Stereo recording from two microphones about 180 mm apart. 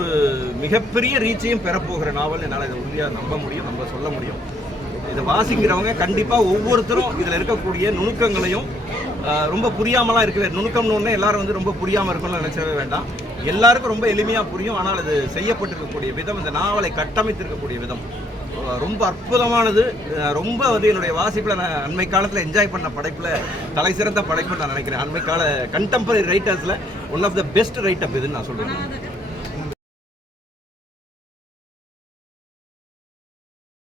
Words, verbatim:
மிகப்பெரிய ரீச்சையும் பெறப்போகிற நாவல் என்னால் இதை உறுதியாக நம்ப முடியும், நம்ம சொல்ல முடியும். இதை வாசிக்கிறவங்க கண்டிப்பாக ஒவ்வொருத்தரும் இதில் இருக்கக்கூடிய நுணுக்கங்களையும் ரொம்ப புரியாமலாம் இருக்கவே, நுணுக்கம்னு ஒன்று எல்லாரும் வந்து ரொம்ப புரியாமல் இருக்கணும்னு நினைச்சவே வேண்டாம். எல்லாருக்கும் ரொம்ப எளிமையாக புரியும். ஆனால் அது செய்யப்பட்டிருக்கக்கூடிய விதம், இந்த நாவலை கட்டமைத்திருக்கக்கூடிய விதம் ரொம்ப அற்புதமானது. ரொம்ப வந்து என்னுடைய வாசிப்பில் நான் அண்மை காலத்தில் என்ஜாய் பண்ண படைப்பில் தலை சிறந்த படைப்புன்னு நான் நினைக்கிறேன். அண்மை கால contemporary ரைட்டர்ஸில் one of the best write-up இதுன்னு நான் சொல்கிறேன்.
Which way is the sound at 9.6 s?
20° right (ahead or behind).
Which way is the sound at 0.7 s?
15° right (ahead or behind).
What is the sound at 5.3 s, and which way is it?
Speech, 20° right (ahead or behind).